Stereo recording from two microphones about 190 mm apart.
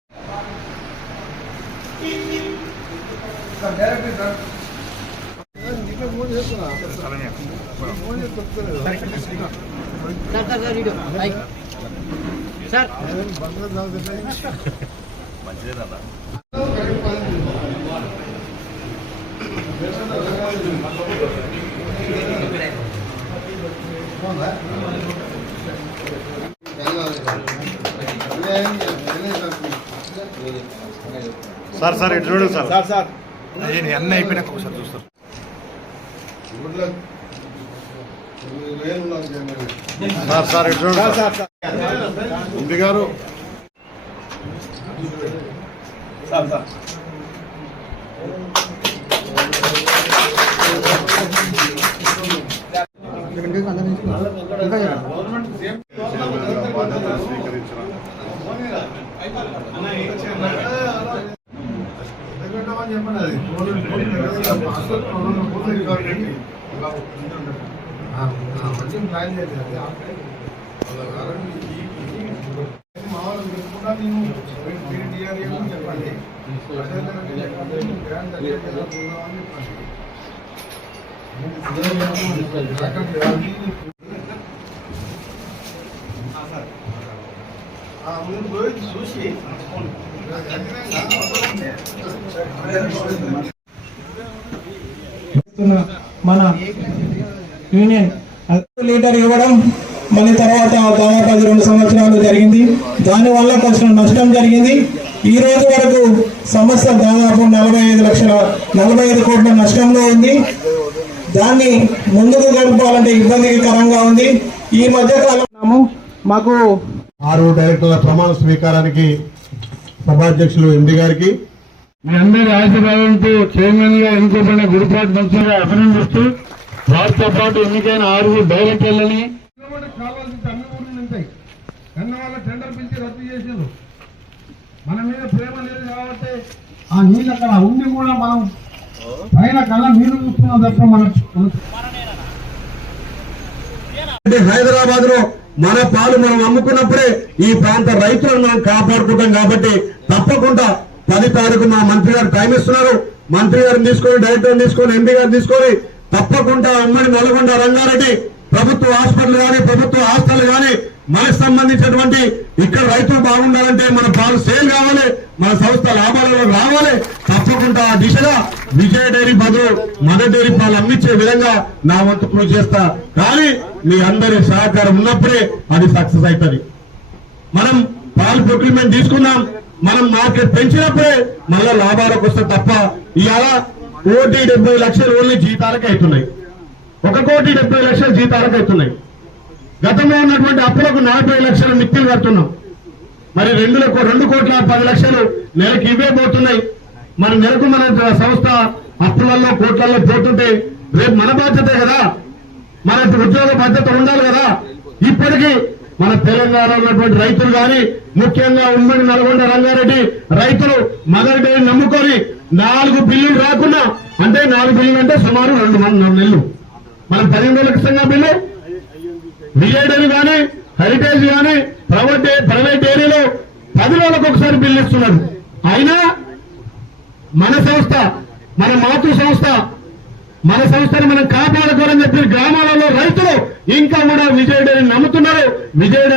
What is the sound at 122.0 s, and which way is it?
A man's voice, 65° left (ahead or behind).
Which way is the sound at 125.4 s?
25° left (ahead or behind).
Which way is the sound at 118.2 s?
40° left (ahead or behind).